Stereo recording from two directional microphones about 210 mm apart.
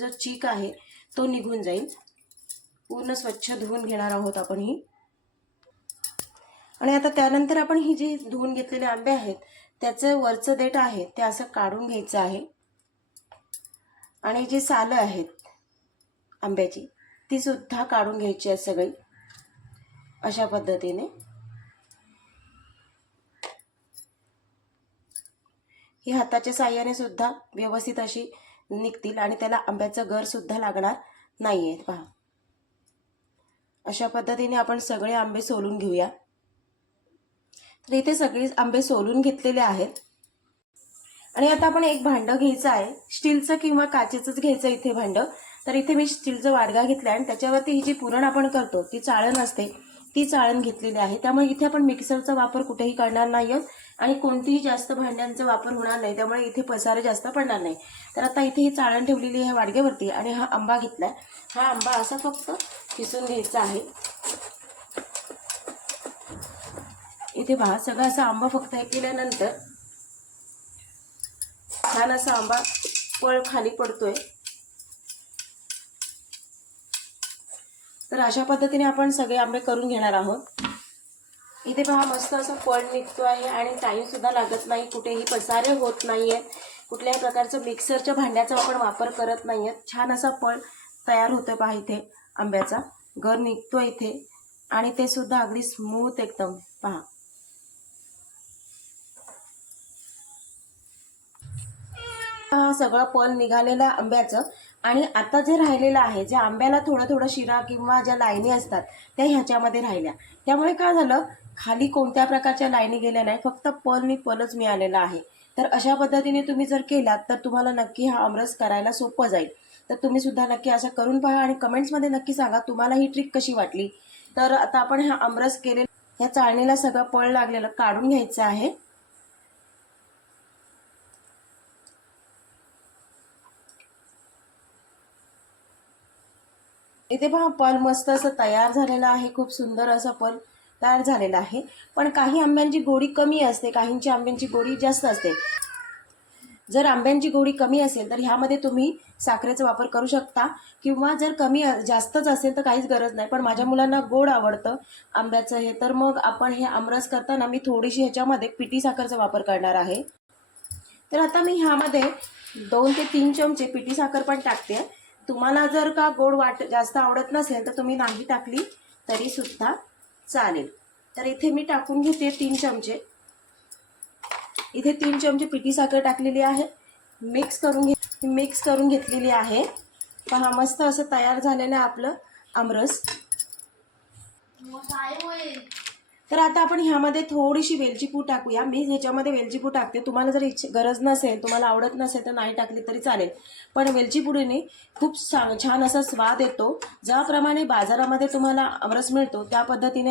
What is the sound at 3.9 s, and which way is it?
Speech, 45° left (ahead or behind).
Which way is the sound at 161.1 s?
45° left (ahead or behind).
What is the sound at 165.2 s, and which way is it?
A woman's voice, 45° left (ahead or behind).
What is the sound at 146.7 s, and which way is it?
A woman's voice, 35° left (ahead or behind).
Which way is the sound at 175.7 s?
40° left (ahead or behind).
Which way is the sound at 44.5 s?
40° left (ahead or behind).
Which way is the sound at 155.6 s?
40° left (ahead or behind).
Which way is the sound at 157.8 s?
35° left (ahead or behind).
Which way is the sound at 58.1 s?
45° left (ahead or behind).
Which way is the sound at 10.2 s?
40° left (ahead or behind).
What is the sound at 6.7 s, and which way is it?
A woman's voice, 35° left (ahead or behind).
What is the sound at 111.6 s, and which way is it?
A woman's voice, 45° left (ahead or behind).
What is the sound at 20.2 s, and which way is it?
A woman's voice, 35° left (ahead or behind).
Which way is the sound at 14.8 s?
40° left (ahead or behind).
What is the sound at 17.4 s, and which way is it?
A woman's voice, 40° left (ahead or behind).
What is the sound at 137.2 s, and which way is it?
A woman's voice, 40° left (ahead or behind).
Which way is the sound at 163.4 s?
50° left (ahead or behind).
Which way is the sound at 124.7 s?
40° left (ahead or behind).